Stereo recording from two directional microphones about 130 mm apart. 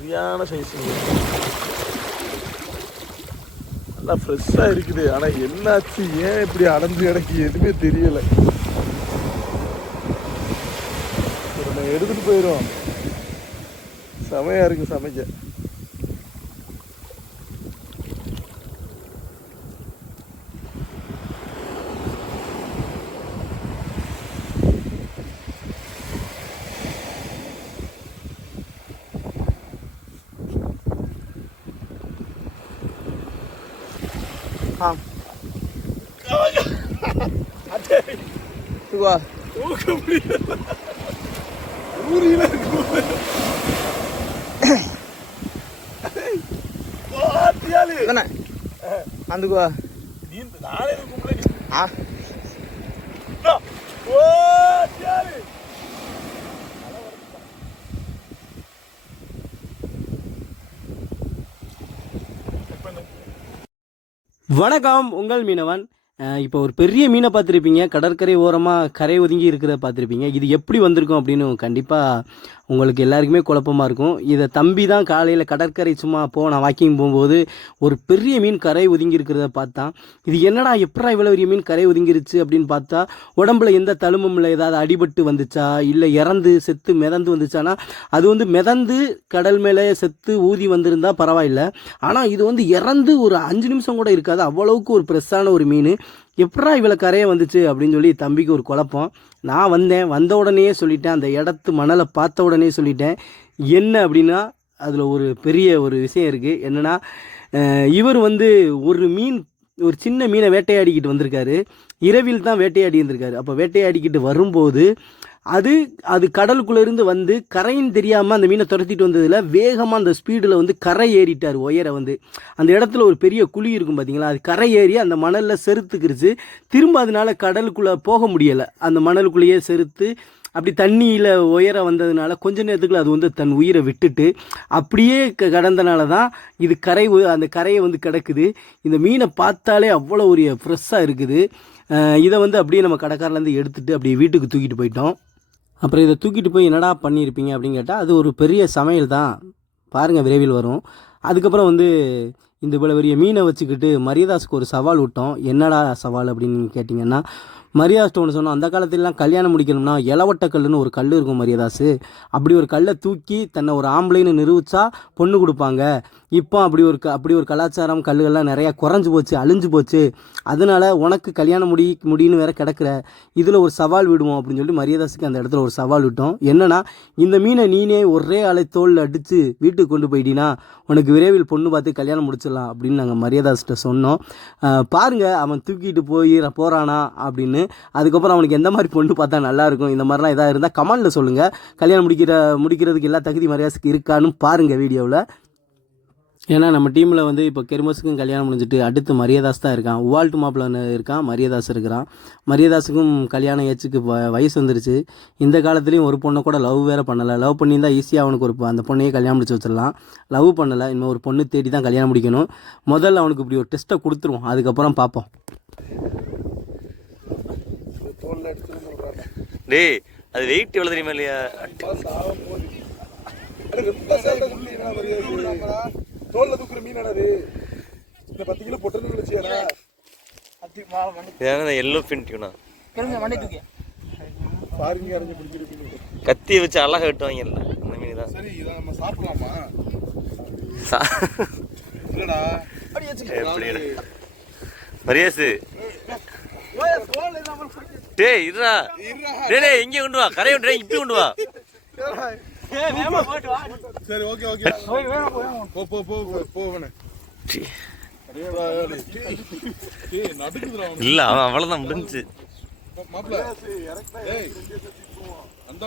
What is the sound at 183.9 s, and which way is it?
Speech, centre (ahead or behind).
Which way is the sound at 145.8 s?
45° left (ahead or behind).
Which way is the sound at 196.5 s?
45° left (ahead or behind).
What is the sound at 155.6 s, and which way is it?
Speech, 35° left (ahead or behind).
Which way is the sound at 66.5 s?
40° left (ahead or behind).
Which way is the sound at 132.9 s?
15° left (ahead or behind).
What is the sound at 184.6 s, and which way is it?
Speech, 30° left (ahead or behind).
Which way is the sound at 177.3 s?
25° left (ahead or behind).